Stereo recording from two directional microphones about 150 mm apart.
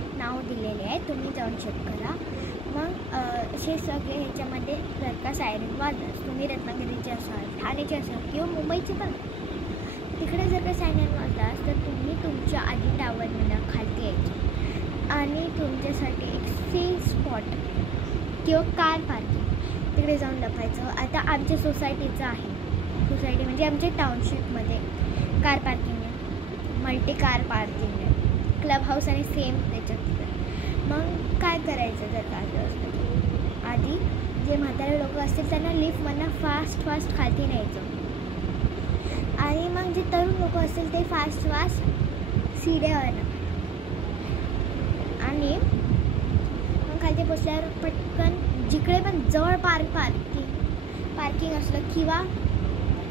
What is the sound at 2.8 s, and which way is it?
Speech, 15° right (ahead or behind).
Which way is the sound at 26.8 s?
10° right (ahead or behind).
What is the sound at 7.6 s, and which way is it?
Speech, 10° right (ahead or behind).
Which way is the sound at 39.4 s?
15° right (ahead or behind).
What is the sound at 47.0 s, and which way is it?
A child's voice, 15° right (ahead or behind).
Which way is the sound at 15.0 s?
15° right (ahead or behind).